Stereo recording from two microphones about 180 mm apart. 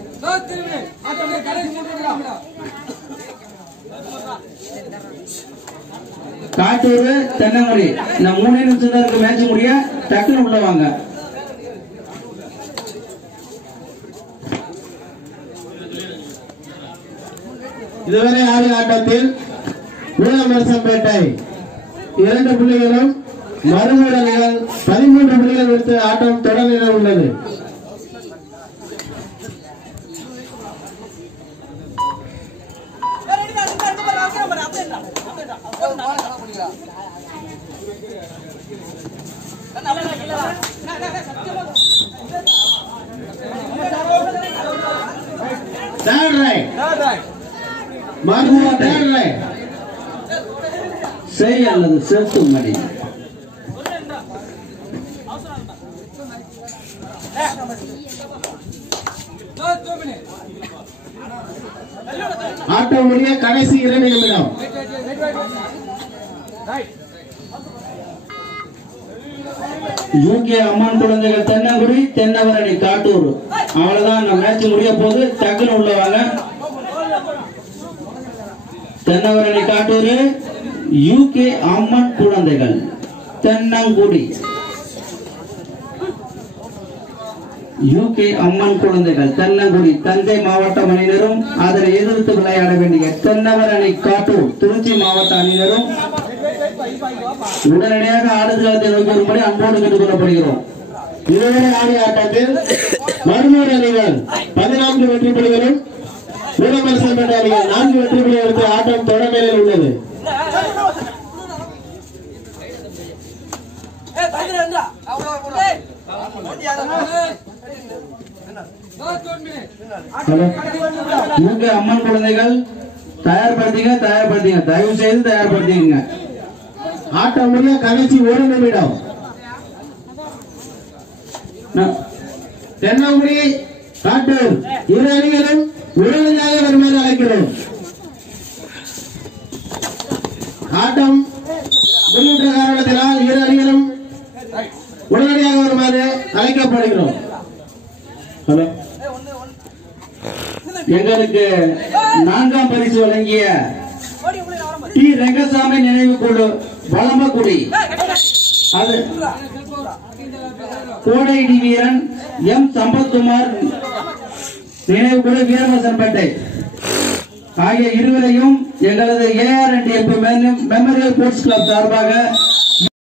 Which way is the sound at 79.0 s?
40° left (ahead or behind).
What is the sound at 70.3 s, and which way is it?
A man's voice, 35° left (ahead or behind).